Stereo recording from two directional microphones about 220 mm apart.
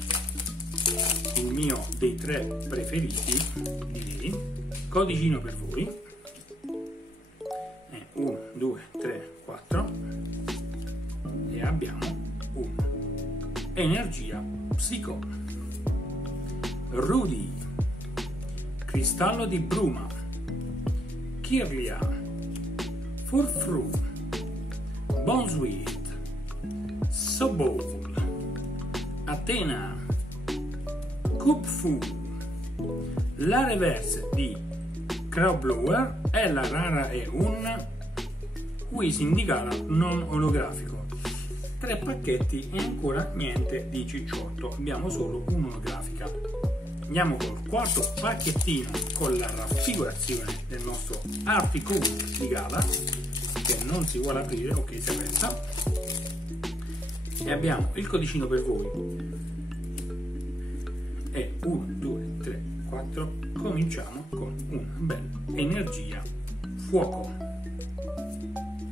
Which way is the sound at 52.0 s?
20° left (ahead or behind).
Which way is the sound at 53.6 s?
Centre (ahead or behind).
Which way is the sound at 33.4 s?
5° left (ahead or behind).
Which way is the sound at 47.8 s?
15° left (ahead or behind).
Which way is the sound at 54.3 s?
Centre (ahead or behind).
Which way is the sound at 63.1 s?
5° left (ahead or behind).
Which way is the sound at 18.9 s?
5° left (ahead or behind).